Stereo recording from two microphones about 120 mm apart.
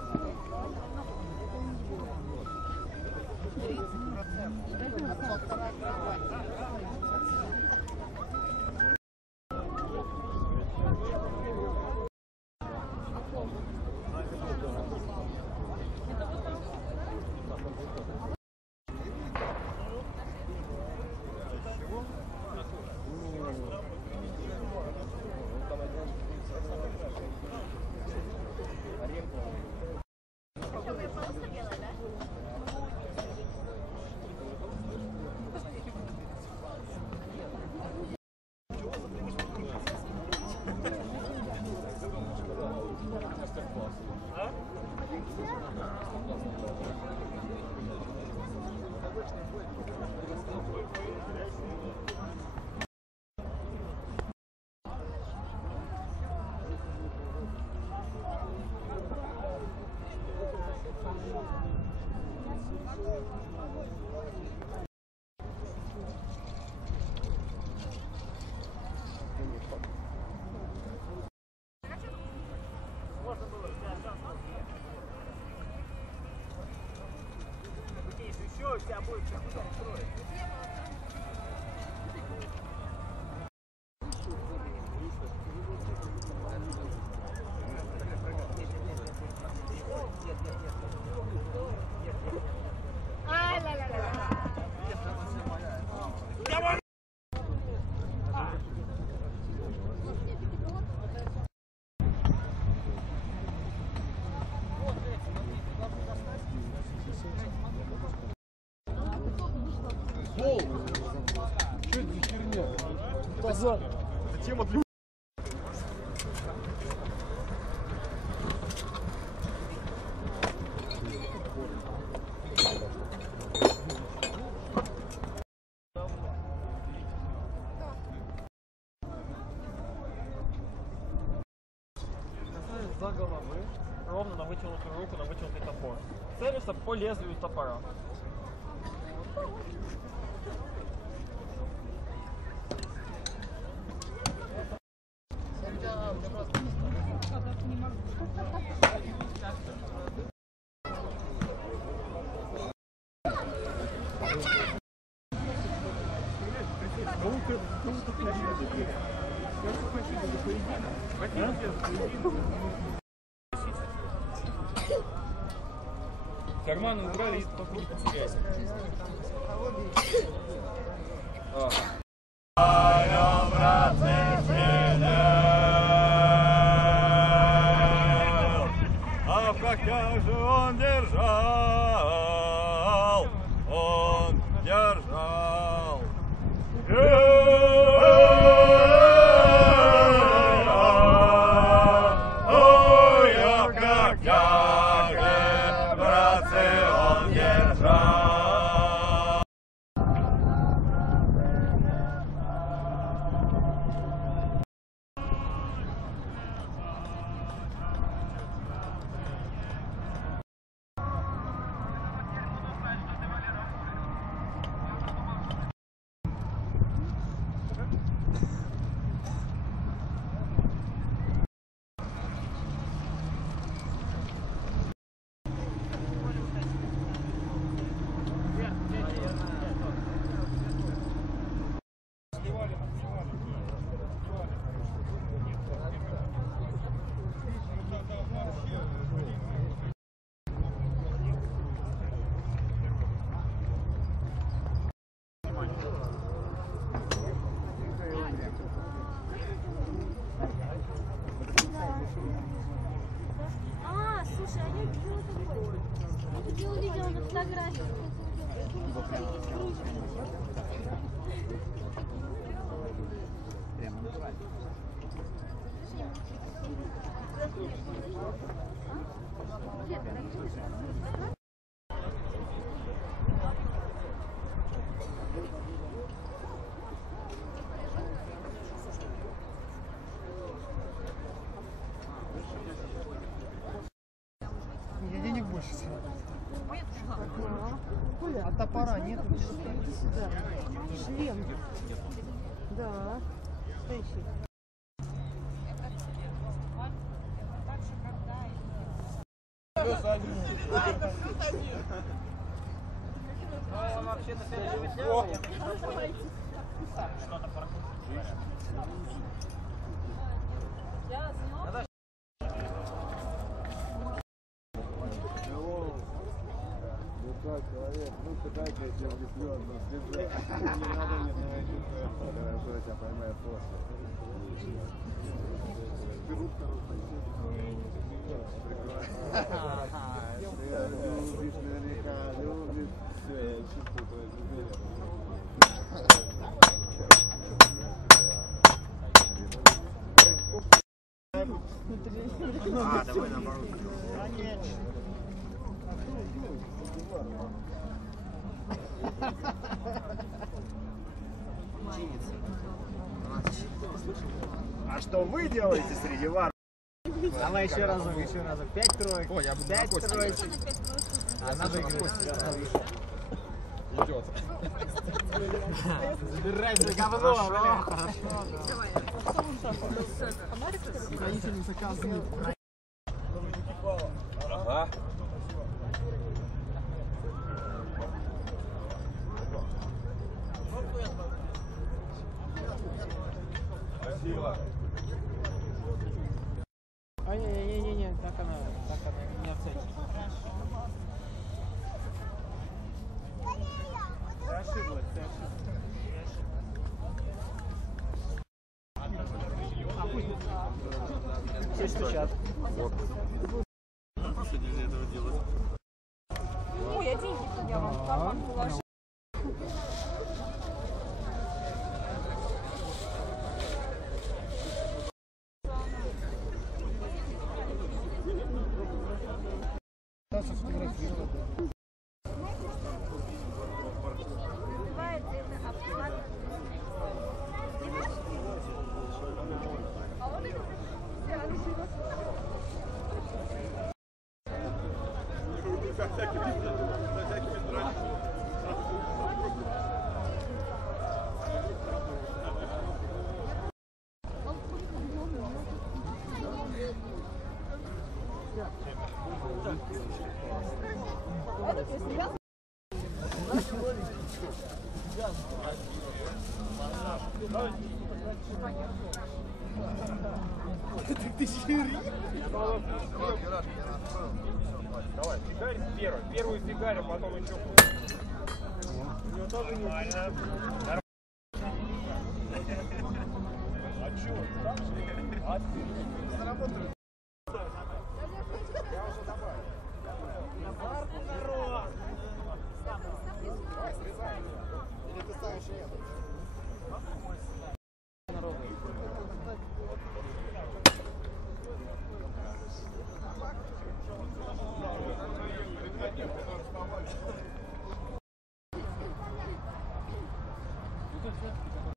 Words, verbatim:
Еще у тебя будет куда устроить. Что это за херня? Базар. Это тема для... За головы, ровно на вытянутую руку, на вытянутый топор. Целится по лезвию топора. Карманы убрали и только не потеряйся. А в когтях же он держал, он держал. Мне денег больше. А топора нет? Да. Шлем. Да. Стоящий. Плюс один. А, это плюс один. Ну, он вообще на следующем этапе. Что-то прокрутить. Человек, ну катайка, если влюблен, но сбежать. Не надо мне наводиться. Хорошо, я тебя поймаю после. Берут хорошую прекрасно. Любишь наверняка, любишь. Все, я чувствую твое изумление. А, давай наоборот. Конечно. А что вы делаете среди вар? Давай еще разок, еще разок. Пять троек. О, я буду пять троечек. А надо играть. Идет. Забирай за говно. Давай. Хранитель заказывает. Ага. Спасибо. А не, не, не, не, так она, так она не оценит. Ты ошиблась, ты ошиблась. А пусть все стучат. Вот. Просто нельзя этого делать. Ой, я деньги подняла, в карман положила. Так ты щири. Давай, фигарь первый. Первую фигарь, а потом еще. У него тоже нормально. А чё? Так же? А ты? Заработали. Я уже добавил. Назарку народ! Давай, срезай. Или ты ставишь нет?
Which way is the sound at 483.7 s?
15° left (ahead or behind).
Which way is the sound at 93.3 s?
10° left (ahead or behind).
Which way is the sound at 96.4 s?
10° left (ahead or behind).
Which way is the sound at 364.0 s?
55° left (ahead or behind).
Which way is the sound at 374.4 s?
15° left (ahead or behind).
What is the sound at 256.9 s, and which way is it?
Vehicle, 50° left (ahead or behind).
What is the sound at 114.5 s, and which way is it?
Speech, 10° left (ahead or behind).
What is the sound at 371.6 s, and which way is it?
Speech, 30° left (ahead or behind).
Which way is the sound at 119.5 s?
25° right (ahead or behind).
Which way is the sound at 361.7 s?
20° left (ahead or behind).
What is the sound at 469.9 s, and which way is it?
Speech, 5° left (ahead or behind).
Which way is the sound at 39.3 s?
15° right (ahead or behind).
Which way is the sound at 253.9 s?
20° right (ahead or behind).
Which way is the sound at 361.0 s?
20° left (ahead or behind).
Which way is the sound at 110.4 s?
55° left (ahead or behind).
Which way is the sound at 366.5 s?
25° left (ahead or behind).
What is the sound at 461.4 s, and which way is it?
Speech, 50° right (ahead or behind).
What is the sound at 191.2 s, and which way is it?
Chant, 10° left (ahead or behind).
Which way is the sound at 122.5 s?
55° left (ahead or behind).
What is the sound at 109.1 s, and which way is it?
Vehicle, 45° left (ahead or behind).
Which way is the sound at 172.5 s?
15° left (ahead or behind).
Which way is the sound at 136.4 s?
10° left (ahead or behind).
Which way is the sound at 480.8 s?
20° left (ahead or behind).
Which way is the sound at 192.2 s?
5° left (ahead or behind).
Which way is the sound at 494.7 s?
60° left (ahead or behind).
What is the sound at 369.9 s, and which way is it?
Speech, 30° left (ahead or behind).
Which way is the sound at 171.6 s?
40° left (ahead or behind).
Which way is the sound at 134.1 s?
10° left (ahead or behind).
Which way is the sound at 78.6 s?
10° left (ahead or behind).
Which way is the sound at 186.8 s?
20° left (ahead or behind).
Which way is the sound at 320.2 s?
45° right (ahead or behind).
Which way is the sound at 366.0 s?
65° left (ahead or behind).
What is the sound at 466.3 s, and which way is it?
Speech, 5° right (ahead or behind).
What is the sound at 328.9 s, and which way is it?
Speech, 30° right (ahead or behind).